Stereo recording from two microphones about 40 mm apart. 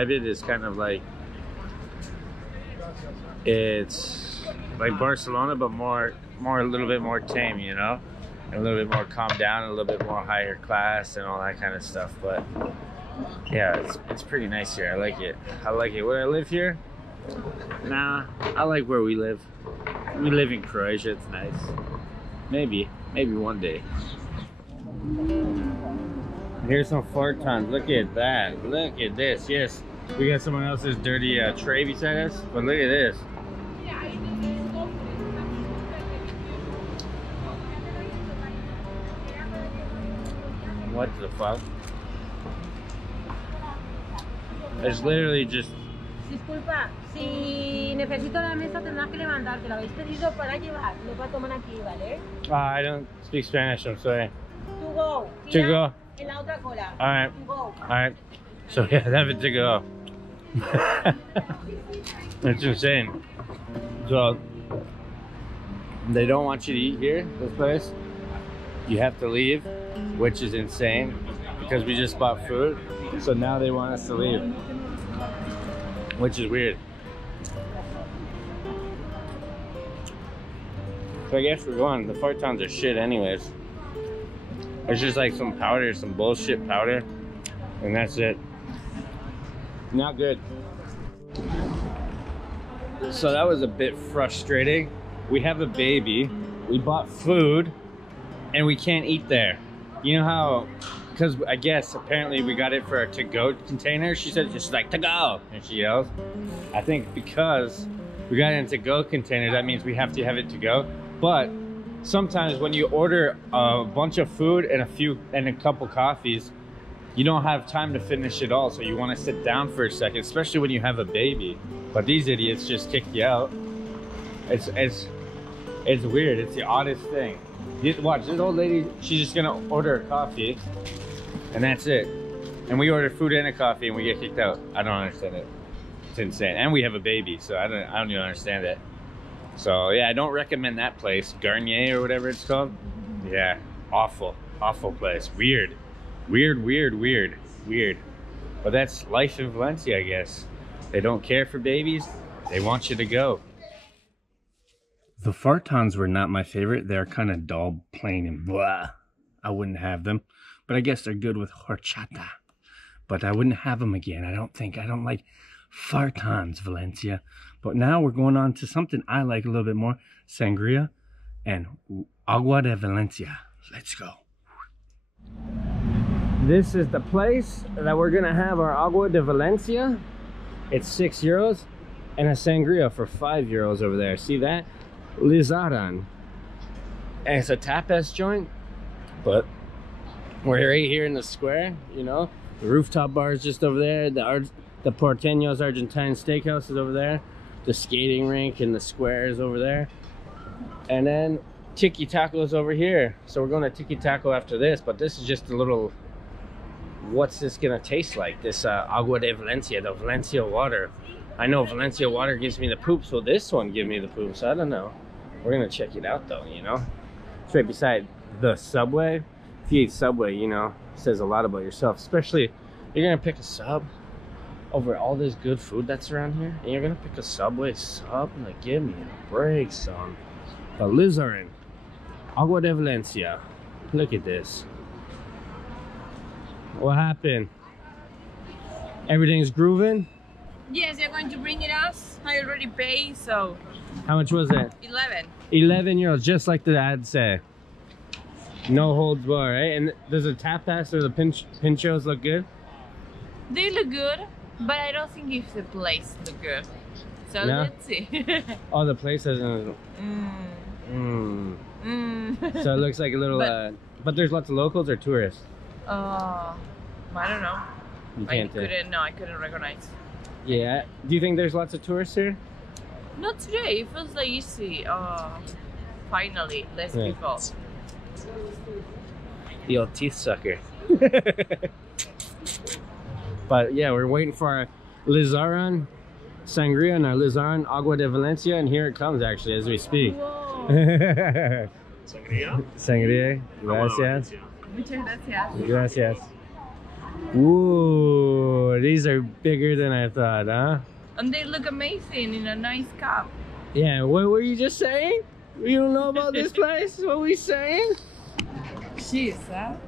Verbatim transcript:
It is kind of like, it's like Barcelona, but more, more a little bit more tame, you know, and a little bit more calmed down, a little bit more higher class, and all that kind of stuff. But yeah, it's it's pretty nice here. I like it. I like it. Would I live here? Nah, I like where we live. We live in Croatia. It's nice. Maybe, maybe one day. Here's some fartons. Look at that. Look at this. Yes. We got someone else's dirty uh, tray beside us, but look at this. What the fuck? It's literally just... Disculpa, si necesito la mesa tendrás que levantarte. La habéis pedido para llevar. Lo va a tomar aquí, ¿vale? Uh, I don't speak Spanish, I'm sorry. To go. To go. En la otra cola. Alright. To go. Alright. So yeah, have it to go. It's insane. So they don't want you to eat here, this place. You have to leave, which is insane because we just bought food. So now they want us to leave, which is weird. So I guess we're going. The fartons are shit anyways. It's just like some powder, some bullshit powder, and that's it. Not good. So that was a bit frustrating. We have a baby, we bought food, and we can't eat there. You know how, because I guess apparently we got it for a to-go container. She said just like, to go, and she yells. I think because we got it in to-go container, that means we have to have it to go. But sometimes when you order a bunch of food and a few and a couple coffees, you don't have time to finish it all, so you want to sit down for a second, especially when you have a baby. But these idiots just kick you out. It's it's it's weird. It's the oddest thing. Watch, this old lady, she's just gonna order a coffee, and that's it. And we order food and a coffee, and we get kicked out. I don't understand it. It's insane. And we have a baby, so I don't I don't even understand it. So yeah, I don't recommend that place, Garnier or whatever it's called. Yeah, awful, awful place. Weird. Weird, weird, weird, weird. But that's life in Valencia, I guess. They don't care for babies. They want you to go. The fartons were not my favorite. They're kind of dull, plain, and blah. I wouldn't have them. But I guess they're good with horchata. But I wouldn't have them again. I don't think. I don't like fartons, Valencia. But now we're going on to something I like a little bit more. Sangria and agua de Valencia. Let's go. This is the place that we're going to have our agua de Valencia. It's six euros. And a sangria for five euros over there. See that? Lizaran. And it's a tapas joint. But we're right here in the square, you know. The rooftop bar is just over there. The Ar the Porteños Argentine Steakhouse is over there. The skating rink and the square is over there. And then Tiki Taco is over here. So we're going to Tiki Taco after this. But this is just a little... What's this going to taste like? This uh, agua de Valencia, the Valencia water. I know Valencia water gives me the poops, so this one give me the poops. I don't know. We're gonna check it out though, you know. It's right beside the Subway. If you eat Subway, you know, it says a lot about yourself. Especially if you're gonna pick a sub over all this good food that's around here, and you're gonna pick a Subway sub. Like, give me a break, son. The Lizaran, agua de Valencia. Look at this. What happened? Everything's grooving. Yes, they're going to bring it us. I already paid, so... How much was it? eleven. eleven euros, just like the ad say. No holds bar, right? And does the tapas or the pinch pinchos look good? They look good, but I don't think if the place look good. So no? Let's see. Oh, the place doesn't... Mm. Mm. Mm. So it looks like a little... But, uh, but there's lots of locals or tourists? Oh, uh, I don't know. You can't I couldn't, no, I couldn't recognize. Yeah. Do you think there's lots of tourists here? Not today. It feels like easy. Oh, finally, less yeah. people. The old teeth sucker. But yeah, we're waiting for our Lizaran sangria and our Lizaran agua de Valencia, and here it comes actually as we speak. Sangria. Sangria. Gracias. Muchas gracias. Gracias. Ooh, these are bigger than I thought, huh? And they look amazing in a nice cup. Yeah, what were you just saying? You don't know about this place? What were we saying? Cheers, huh?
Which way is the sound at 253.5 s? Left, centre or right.
Right.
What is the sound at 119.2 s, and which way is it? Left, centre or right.
Speech, centre.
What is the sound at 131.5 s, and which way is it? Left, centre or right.
Speech, centre.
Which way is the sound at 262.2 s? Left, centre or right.
Centre.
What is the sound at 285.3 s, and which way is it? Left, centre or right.
Speech, right.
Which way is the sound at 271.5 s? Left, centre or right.
Right.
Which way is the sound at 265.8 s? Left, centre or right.
Centre.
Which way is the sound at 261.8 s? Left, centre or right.
Centre.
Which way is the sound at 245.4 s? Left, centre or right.
Right.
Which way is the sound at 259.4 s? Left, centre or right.
Right.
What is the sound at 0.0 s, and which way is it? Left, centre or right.
Speech, right.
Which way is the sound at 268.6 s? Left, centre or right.
Right.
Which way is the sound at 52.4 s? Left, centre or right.
Right.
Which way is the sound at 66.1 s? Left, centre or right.
Centre.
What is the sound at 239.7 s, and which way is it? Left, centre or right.
Speech, right.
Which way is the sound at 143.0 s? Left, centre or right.
Right.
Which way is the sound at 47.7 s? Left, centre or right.
Right.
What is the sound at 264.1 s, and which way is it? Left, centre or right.
Speech, right.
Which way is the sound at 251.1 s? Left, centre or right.
Right.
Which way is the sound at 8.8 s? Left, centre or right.
Centre.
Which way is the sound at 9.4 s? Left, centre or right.
Right.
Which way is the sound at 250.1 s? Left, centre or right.
Right.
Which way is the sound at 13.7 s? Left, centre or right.
Centre.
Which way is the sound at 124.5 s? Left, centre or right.
Right.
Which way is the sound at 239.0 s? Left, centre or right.
Right.